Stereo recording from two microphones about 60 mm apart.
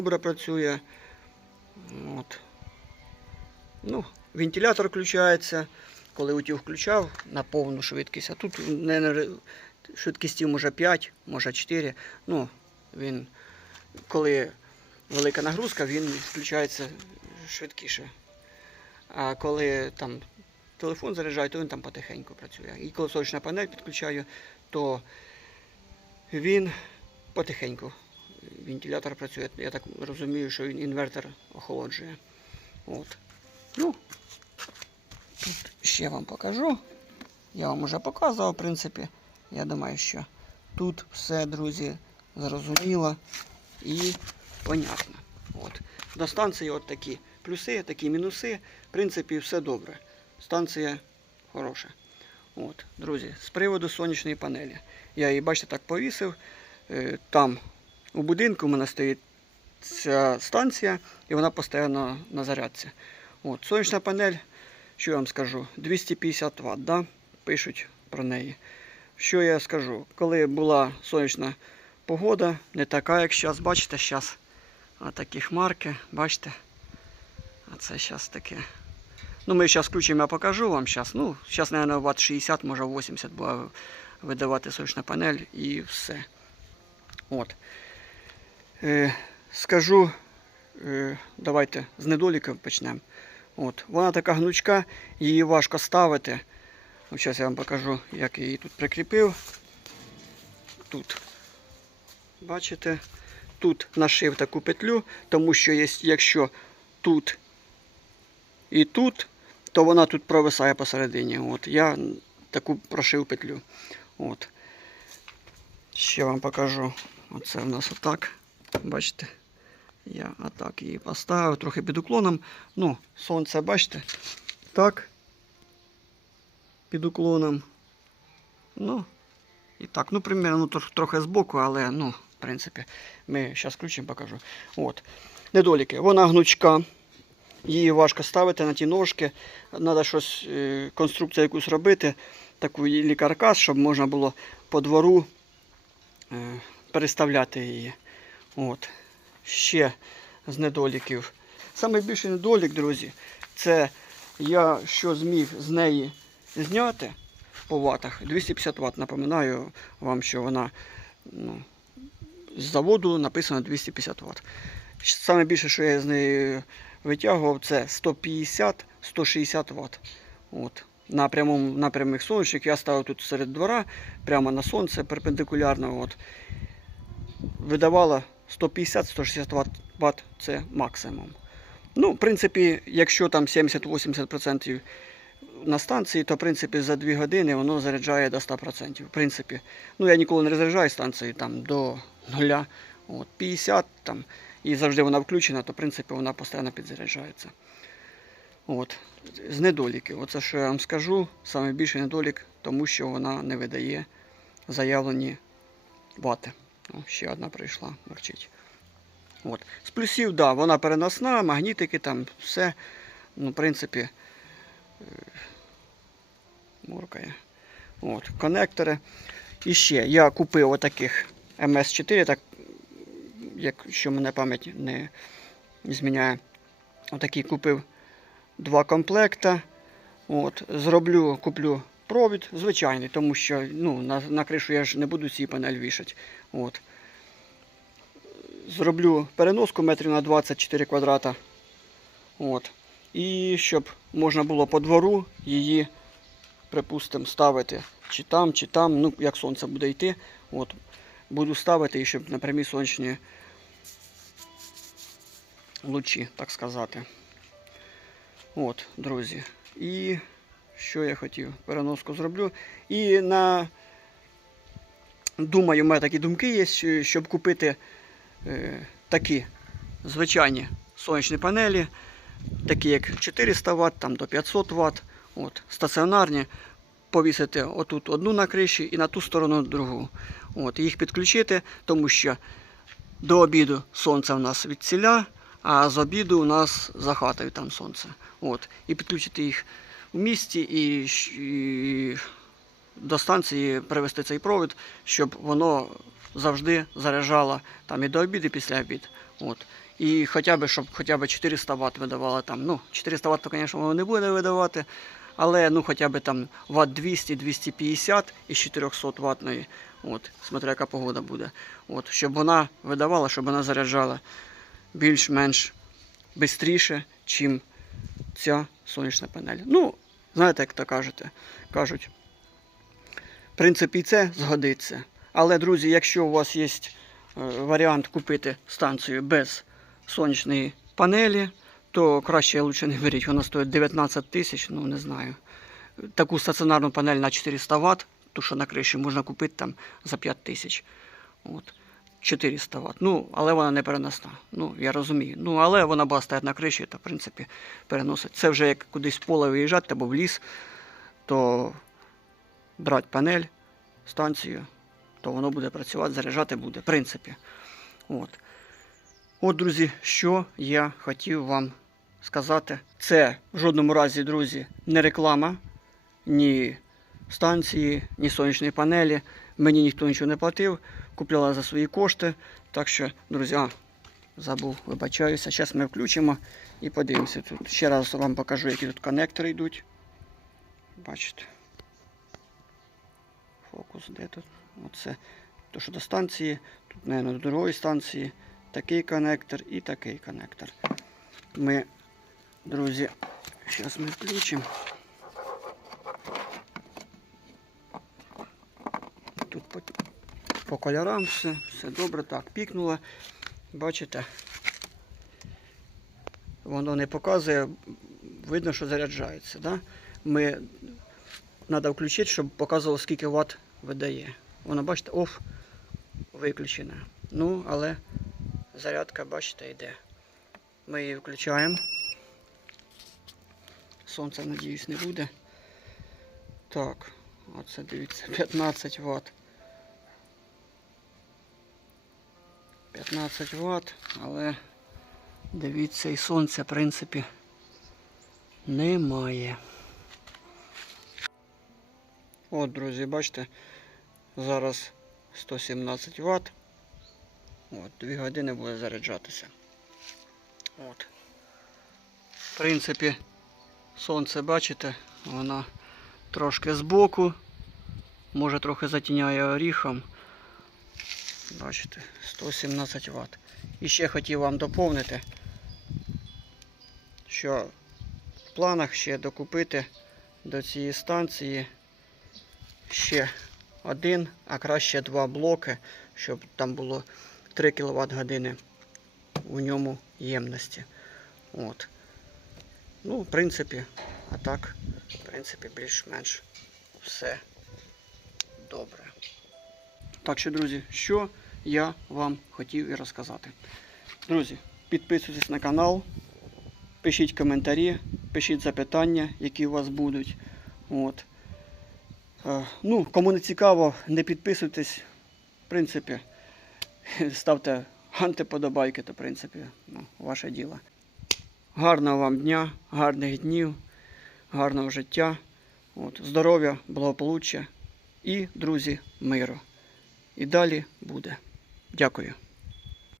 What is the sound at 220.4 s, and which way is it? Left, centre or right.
Speech, left.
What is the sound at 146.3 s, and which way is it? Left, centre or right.
Speech, left.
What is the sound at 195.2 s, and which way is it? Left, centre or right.
Speech, left.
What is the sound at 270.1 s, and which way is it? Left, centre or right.
Speech, left.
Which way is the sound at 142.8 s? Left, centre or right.
Left.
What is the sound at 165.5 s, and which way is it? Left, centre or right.
Speech, left.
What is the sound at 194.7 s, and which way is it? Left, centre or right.
Speech, left.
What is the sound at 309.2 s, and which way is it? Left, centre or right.
Speech, left.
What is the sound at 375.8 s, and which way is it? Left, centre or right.
Speech, left.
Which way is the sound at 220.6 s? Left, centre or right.
Left.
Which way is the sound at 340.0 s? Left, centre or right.
Left.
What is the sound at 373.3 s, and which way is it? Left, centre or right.
Speech, left.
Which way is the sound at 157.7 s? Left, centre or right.
Centre.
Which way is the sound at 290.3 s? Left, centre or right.
Left.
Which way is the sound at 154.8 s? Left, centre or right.
Left.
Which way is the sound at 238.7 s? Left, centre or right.
Left.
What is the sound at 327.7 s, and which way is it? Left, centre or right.
A man's voice, left.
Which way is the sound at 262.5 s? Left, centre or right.
Left.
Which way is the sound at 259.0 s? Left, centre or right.
Left.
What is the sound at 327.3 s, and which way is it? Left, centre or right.
Speech, centre.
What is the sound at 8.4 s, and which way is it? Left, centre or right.
Speech, right.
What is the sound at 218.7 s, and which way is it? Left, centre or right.
Speech, left.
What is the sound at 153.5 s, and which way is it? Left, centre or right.
Speech, left.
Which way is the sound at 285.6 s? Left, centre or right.
Left.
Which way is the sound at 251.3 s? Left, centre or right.
Left.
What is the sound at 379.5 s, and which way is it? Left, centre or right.
Speech, centre.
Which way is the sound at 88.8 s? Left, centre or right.
Left.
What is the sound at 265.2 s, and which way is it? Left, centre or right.
Speech, left.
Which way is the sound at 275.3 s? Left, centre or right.
Left.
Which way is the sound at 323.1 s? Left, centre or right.
Left.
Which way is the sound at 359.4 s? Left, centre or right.
Left.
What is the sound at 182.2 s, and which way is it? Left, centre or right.
Speech, left.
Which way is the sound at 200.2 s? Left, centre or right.
Left.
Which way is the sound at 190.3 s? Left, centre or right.
Left.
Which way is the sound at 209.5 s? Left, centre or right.
Left.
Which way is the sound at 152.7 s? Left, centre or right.
Left.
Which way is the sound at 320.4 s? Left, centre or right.
Left.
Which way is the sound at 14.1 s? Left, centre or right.
Centre.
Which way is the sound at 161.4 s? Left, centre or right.
Left.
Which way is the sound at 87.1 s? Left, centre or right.
Left.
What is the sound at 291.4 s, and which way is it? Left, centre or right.
Speech, left.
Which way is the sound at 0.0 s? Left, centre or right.
Centre.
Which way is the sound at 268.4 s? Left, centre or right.
Left.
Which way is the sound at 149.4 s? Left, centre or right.
Left.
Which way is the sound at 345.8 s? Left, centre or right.
Centre.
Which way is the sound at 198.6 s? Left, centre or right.
Left.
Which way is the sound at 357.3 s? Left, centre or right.
Left.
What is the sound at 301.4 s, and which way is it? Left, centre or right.
Speech, left.